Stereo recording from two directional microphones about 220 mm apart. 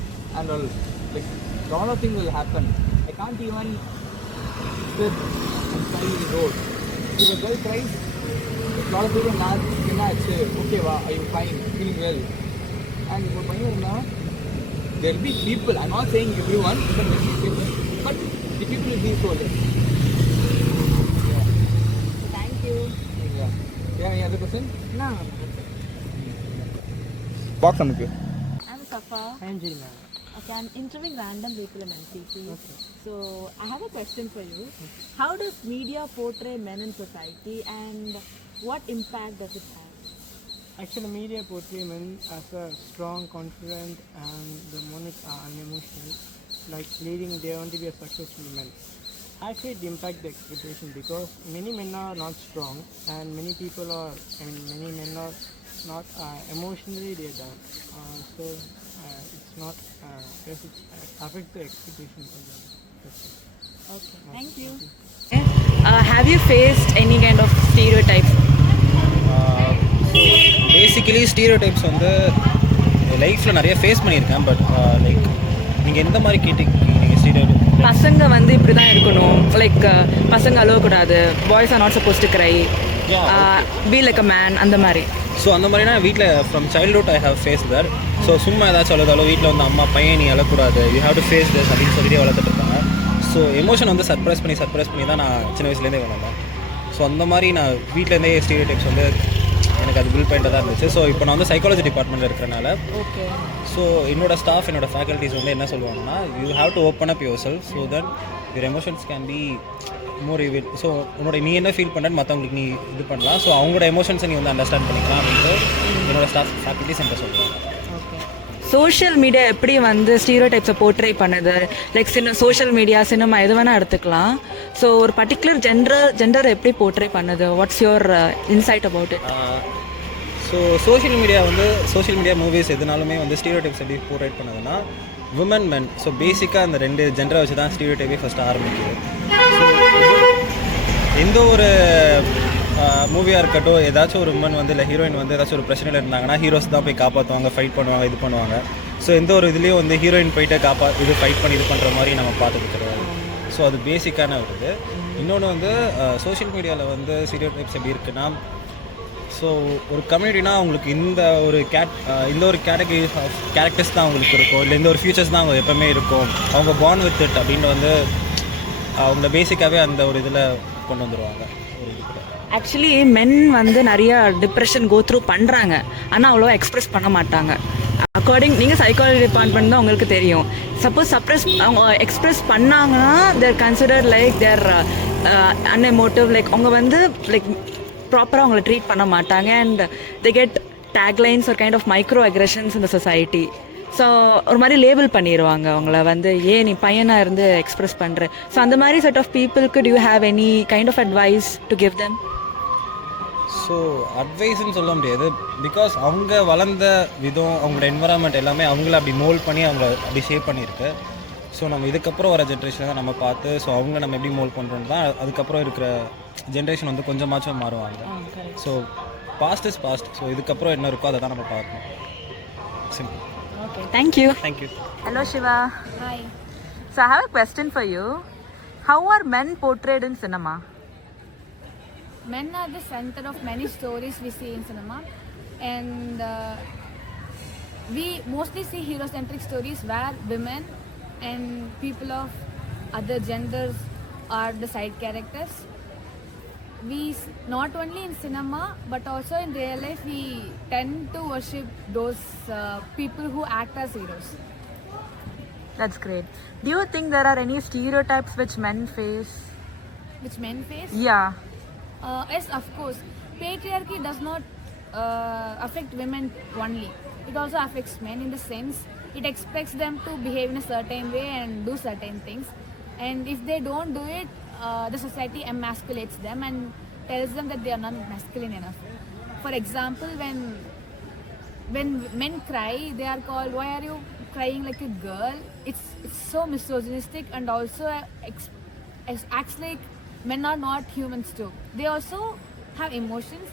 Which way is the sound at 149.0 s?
45° left (ahead or behind).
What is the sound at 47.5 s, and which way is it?
Speech, centre (ahead or behind).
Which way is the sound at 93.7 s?
45° left (ahead or behind).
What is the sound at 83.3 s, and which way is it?
Speech, 55° left (ahead or behind).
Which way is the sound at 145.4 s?
50° left (ahead or behind).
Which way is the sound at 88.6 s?
45° left (ahead or behind).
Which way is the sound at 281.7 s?
Centre (ahead or behind).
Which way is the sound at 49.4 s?
Centre (ahead or behind).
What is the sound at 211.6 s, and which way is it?
Speech, 50° left (ahead or behind).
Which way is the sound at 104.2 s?
45° left (ahead or behind).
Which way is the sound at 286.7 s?
Centre (ahead or behind).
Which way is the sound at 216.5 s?
50° left (ahead or behind).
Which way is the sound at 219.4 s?
50° left (ahead or behind).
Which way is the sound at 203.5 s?
40° left (ahead or behind).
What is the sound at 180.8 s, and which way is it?
Speech, 50° left (ahead or behind).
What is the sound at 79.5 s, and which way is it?
Speech, 50° left (ahead or behind).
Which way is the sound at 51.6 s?
5° right (ahead or behind).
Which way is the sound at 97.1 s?
45° left (ahead or behind).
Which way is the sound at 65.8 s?
55° left (ahead or behind).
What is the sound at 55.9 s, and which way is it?
Speech, centre (ahead or behind).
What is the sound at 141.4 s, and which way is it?
Speech, 45° left (ahead or behind).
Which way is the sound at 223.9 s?
55° left (ahead or behind).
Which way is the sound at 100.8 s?
50° left (ahead or behind).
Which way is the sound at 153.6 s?
50° left (ahead or behind).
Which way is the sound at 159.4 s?
55° left (ahead or behind).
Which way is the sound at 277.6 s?
Centre (ahead or behind).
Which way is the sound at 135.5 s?
50° left (ahead or behind).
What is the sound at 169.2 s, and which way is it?
A woman's voice, 50° left (ahead or behind).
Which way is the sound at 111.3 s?
45° left (ahead or behind).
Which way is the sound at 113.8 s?
45° left (ahead or behind).